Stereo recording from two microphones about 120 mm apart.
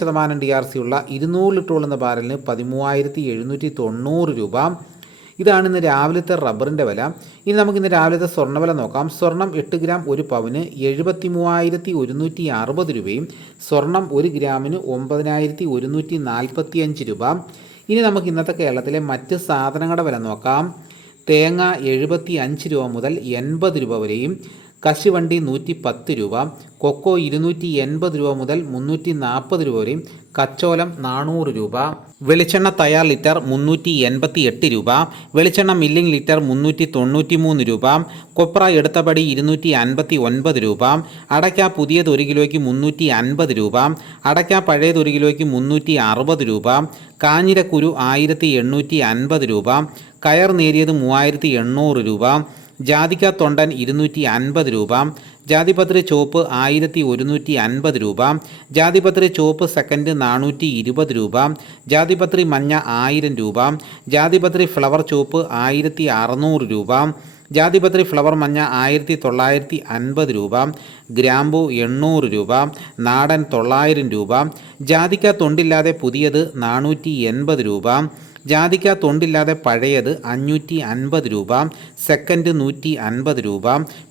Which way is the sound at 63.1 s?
45° right (ahead or behind).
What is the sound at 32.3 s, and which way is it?
A man's voice, 35° right (ahead or behind).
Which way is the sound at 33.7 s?
45° right (ahead or behind).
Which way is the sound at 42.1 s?
45° right (ahead or behind).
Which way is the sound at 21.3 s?
40° right (ahead or behind).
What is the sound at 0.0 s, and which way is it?
Speech, 35° right (ahead or behind).